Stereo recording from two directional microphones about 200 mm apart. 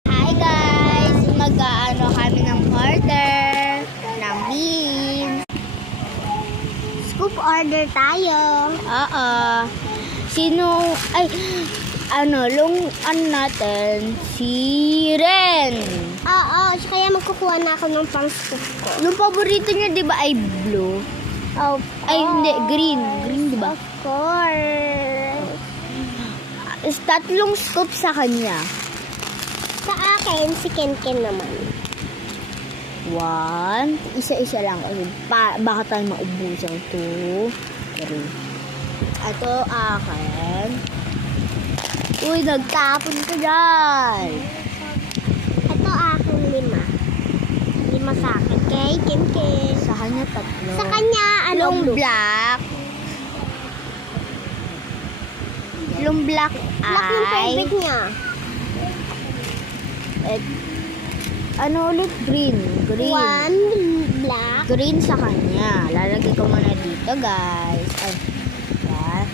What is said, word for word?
Hi guys! Mag-aano kami ng order ng beans. Scoop order tayo. Oo. Sino, ay, ano, lung, ano natin, si Ren. Oo, kaya magkukuha na ako ng pang-scoop ko. Yung paborito niya, di ba, ay blue? Oh, ay, hindi, green. Green, di ba? Of course. Tatlong scoop sa kanya. Sa akin, si Ken-Ken naman. One. Isa-isa lang. Pa, baka tayo maubusan. Two. Three. Ito, akin. Uy, nagtapon ka dyan. Ito, akin lima. Lima sa akin. Kay Ken-Ken. Sa kanya, tatlo. Sa kanya, anong black? Yung black ay... Black yung favorite niya. Et, ano ulit? Green. Green. One black. Green sa kanya. Lalagay ko muna dito, guys. Ay.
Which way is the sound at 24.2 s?
15° left (ahead or behind).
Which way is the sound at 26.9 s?
10° left (ahead or behind).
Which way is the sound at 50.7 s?
5° left (ahead or behind).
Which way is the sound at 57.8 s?
15° left (ahead or behind).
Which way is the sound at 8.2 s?
30° left (ahead or behind).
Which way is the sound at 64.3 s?
20° left (ahead or behind).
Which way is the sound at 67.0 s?
10° right (ahead or behind).